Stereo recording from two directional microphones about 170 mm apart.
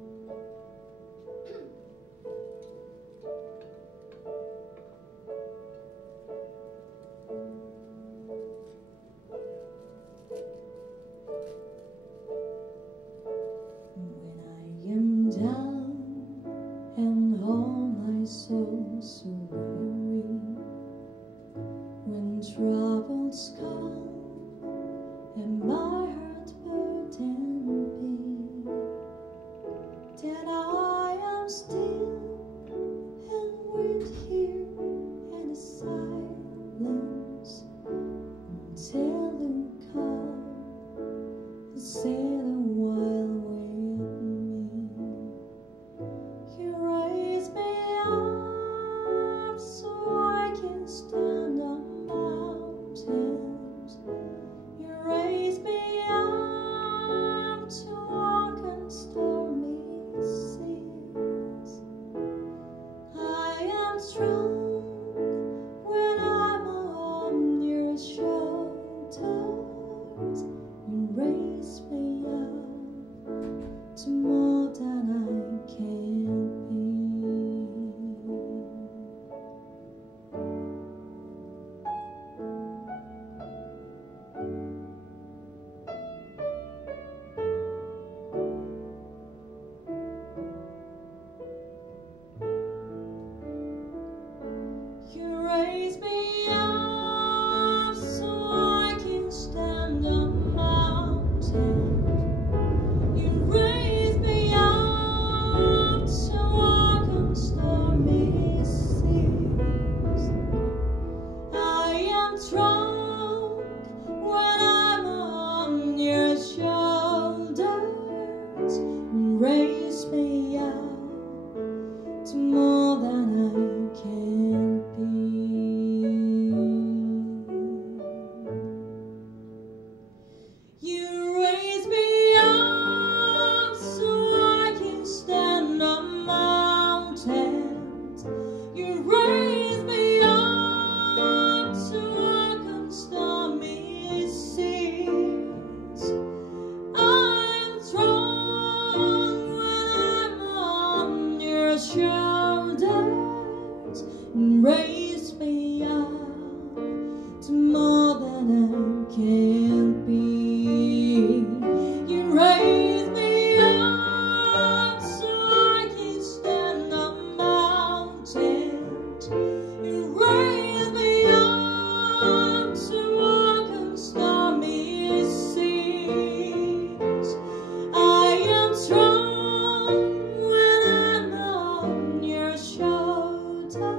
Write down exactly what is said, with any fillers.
So weary when troubles come and my heart burden be, then I am still and wait here in silence until you come and say a while with me. You raise me up so I can stand on mountains. You raise me up to walk on stormy seas. I am strong when I'm on your shoulders. You raise me up to more than I can be. Raise me up so I can stand on mountains. You raise me up so I can stormy seas. I am strong when I'm on your shoulders. You raise me up to more than I can be. You raise me up so I can stand on mountains. You raise me up so I can stormy seas. I'm strong when I'm on your shoulders. Raise me up to more than I can be. You raise me up so I can stand on mountains. You raise me up to walk on stormy seas. I am strong when I'm on your shoulders.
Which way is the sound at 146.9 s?
20° right (ahead or behind).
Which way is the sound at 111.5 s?
20° right (ahead or behind).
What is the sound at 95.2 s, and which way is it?
Music, 20° right (ahead or behind).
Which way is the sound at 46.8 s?
20° right (ahead or behind).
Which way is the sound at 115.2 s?
20° right (ahead or behind).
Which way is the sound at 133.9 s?
20° right (ahead or behind).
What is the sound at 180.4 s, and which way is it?
Music, 20° right (ahead or behind).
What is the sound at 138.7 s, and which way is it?
Music, 20° right (ahead or behind).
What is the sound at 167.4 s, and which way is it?
Music, 20° right (ahead or behind).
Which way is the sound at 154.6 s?
25° right (ahead or behind).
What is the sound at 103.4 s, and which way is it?
Music, 20° right (ahead or behind).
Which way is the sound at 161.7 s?
20° right (ahead or behind).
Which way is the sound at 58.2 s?
20° right (ahead or behind).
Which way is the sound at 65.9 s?
20° right (ahead or behind).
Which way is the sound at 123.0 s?
20° right (ahead or behind).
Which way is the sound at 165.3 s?
20° right (ahead or behind).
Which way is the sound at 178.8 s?
20° right (ahead or behind).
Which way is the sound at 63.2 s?
20° right (ahead or behind).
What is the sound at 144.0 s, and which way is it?
Music, 20° right (ahead or behind).